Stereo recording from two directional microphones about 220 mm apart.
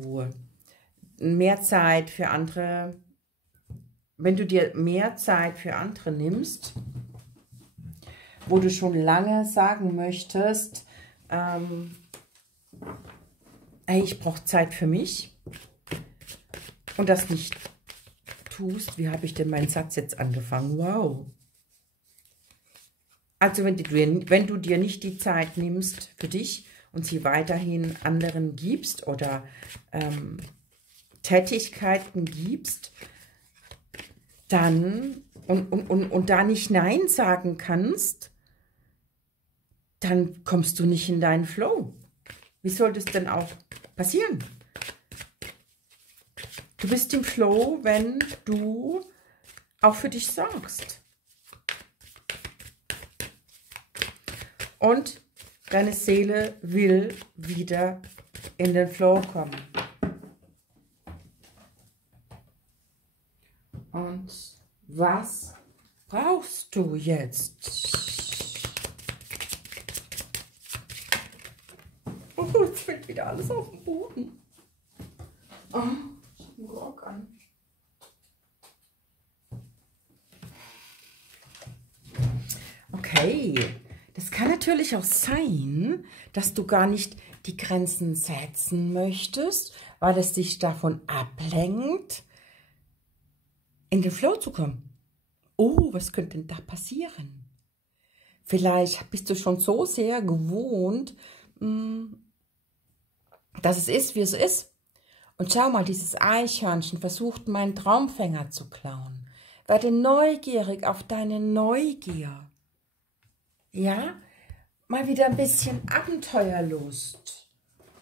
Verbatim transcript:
mehr Zeit für andere, wenn du dir mehr Zeit für andere nimmst, wo du schon lange sagen möchtest, ähm, hey, ich brauche Zeit für mich und das nicht tust, wie habe ich denn meinen Satz jetzt angefangen? Wow! Also wenn du, wenn du dir nicht die Zeit nimmst für dich und sie weiterhin anderen gibst oder ähm, Tätigkeiten gibst, dann und, und, und, und da nicht Nein sagen kannst, dann kommst du nicht in deinen Flow. Wie soll das denn auch passieren? Du bist im Flow, wenn du auch für dich sorgst. Und deine Seele will wieder in den Flow kommen. Und was brauchst du jetzt? Oh, jetzt fällt wieder alles auf den Boden. Oh, ich habe einen Rock an. Okay, das kann natürlich auch sein, dass du gar nicht die Grenzen setzen möchtest, weil es dich davon ablenkt, in den Flow zu kommen. Oh, was könnte denn da passieren? Vielleicht bist du schon so sehr gewohnt, dass es ist, wie es ist. Und schau mal, dieses Eichhörnchen versucht, meinen Traumfänger zu klauen. Werde neugierig auf deine Neugier. Ja, mal wieder ein bisschen Abenteuerlust.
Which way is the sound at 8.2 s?
45° right (ahead or behind).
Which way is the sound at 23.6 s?
40° right (ahead or behind).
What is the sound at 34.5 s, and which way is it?
Speech, 40° right (ahead or behind).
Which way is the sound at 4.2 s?
45° right (ahead or behind).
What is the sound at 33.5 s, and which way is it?
Scissors, 40° right (ahead or behind).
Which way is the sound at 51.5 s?
35° right (ahead or behind).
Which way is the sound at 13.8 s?
40° right (ahead or behind).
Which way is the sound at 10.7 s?
45° right (ahead or behind).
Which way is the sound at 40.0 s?
40° right (ahead or behind).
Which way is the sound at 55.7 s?
40° right (ahead or behind).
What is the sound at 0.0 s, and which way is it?
Speech, 40° right (ahead or behind).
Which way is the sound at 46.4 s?
35° right (ahead or behind).